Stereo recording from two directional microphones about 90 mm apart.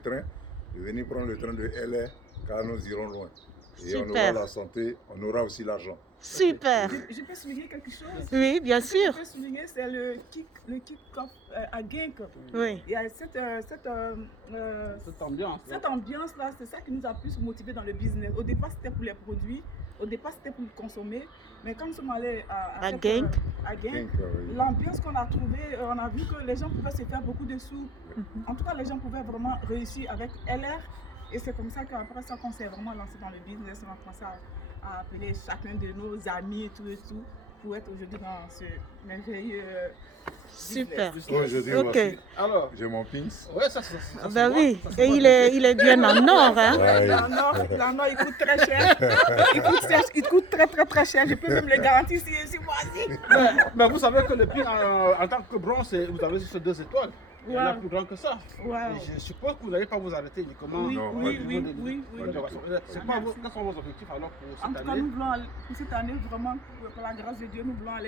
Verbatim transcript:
train de venir prendre le train de L R car nous irons loin. Et Super. On aura la santé, on aura aussi l'argent. Super. Je, je peux souligner quelque chose? Oui, bien Ce sûr. Je peux souligner, c'est le kick, le kick-off euh, à Genk. Oui. Il y a cette, euh, cette, euh, euh, cette ambiance. Cette ambiance-là, c'est ça qui nous a plus motivés dans le business. Au départ, c'était pour les produits. Au départ, c'était pour le consommer. Mais quand nous sommes allés à, à, à Genk, euh, à Genk oui. l'ambiance qu'on a trouvée, on a vu que les gens pouvaient se faire beaucoup de sous. Mm-hmm. En tout cas, les gens pouvaient vraiment réussir avec L R. Et c'est comme ça qu'après ça, qu'on s'est vraiment lancé dans le business, on a commencé à, à appeler chacun de nos amis et tout et tout pour être aujourd'hui dans ce merveilleux Super. Aujourd'hui, okay. Alors, j'ai mon pins. Ouais, ça, ça, ça, ça ben se oui, voit, ça et il est, il est bien en or. Hein? Ouais. En or, l'en or, il coûte très cher. Il coûte, il coûte très, très, très cher. Je peux même le garantir si, si moi aussi. Mais, mais vous savez que le pin, en, en tant que bronze, vous avez juste deux étoiles. Wow. Il est plus grand que ça. Wow. Je suppose que vous n'allez pas vous arrêter uniquement. Oui, non, oui, oui, oui, oui, oui. C'est quoi vos, quels sont vos objectifs alors pour cette année? En tout cas, nous voulons, pour cette année, vraiment, par la grâce de Dieu, nous voulons aller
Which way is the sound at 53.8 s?
25° left (ahead or behind).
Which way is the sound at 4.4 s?
60° left (ahead or behind).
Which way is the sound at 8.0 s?
Centre (ahead or behind).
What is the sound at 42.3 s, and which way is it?
A man's voice, 50° left (ahead or behind).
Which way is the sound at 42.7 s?
30° left (ahead or behind).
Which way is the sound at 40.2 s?
5° left (ahead or behind).